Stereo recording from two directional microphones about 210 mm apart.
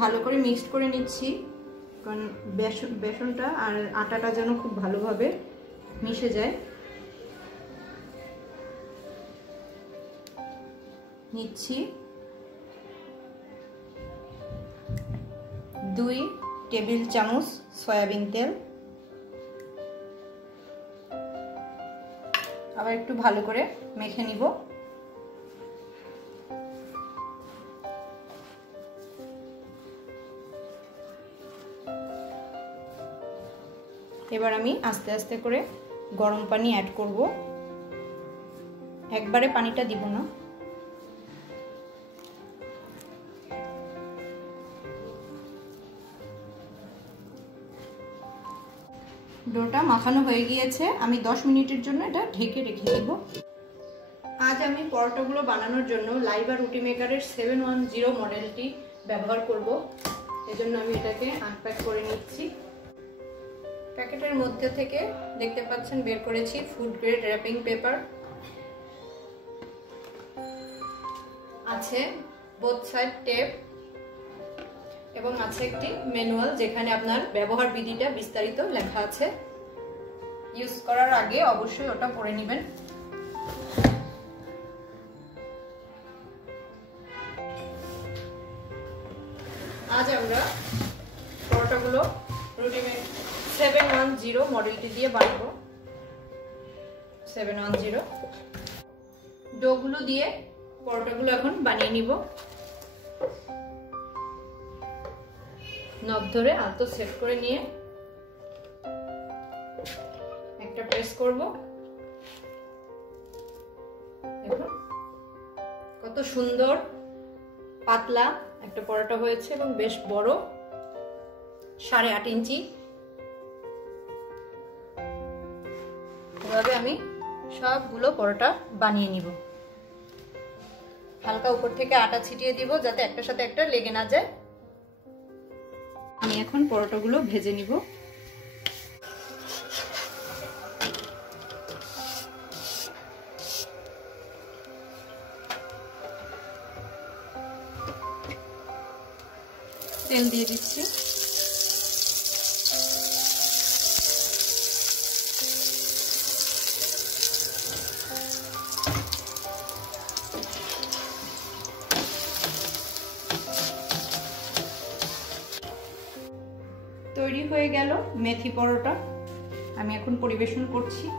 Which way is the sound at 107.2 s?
25° right (ahead or behind).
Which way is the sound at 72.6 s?
35° right (ahead or behind).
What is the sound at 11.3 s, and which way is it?
A woman's voice, 20° right (ahead or behind).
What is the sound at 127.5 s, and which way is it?
Speech, centre (ahead or behind).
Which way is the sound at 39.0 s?
30° right (ahead or behind).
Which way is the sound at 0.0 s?
20° right (ahead or behind).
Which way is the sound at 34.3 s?
25° right (ahead or behind).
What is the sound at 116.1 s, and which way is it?
Speech, 40° right (ahead or behind).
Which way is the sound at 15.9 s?
20° right (ahead or behind).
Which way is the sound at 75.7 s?
30° right (ahead or behind).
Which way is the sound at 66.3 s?
40° right (ahead or behind).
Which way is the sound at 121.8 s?
30° right (ahead or behind).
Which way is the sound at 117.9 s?
30° right (ahead or behind).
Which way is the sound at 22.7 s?
15° right (ahead or behind).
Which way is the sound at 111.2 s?
25° right (ahead or behind).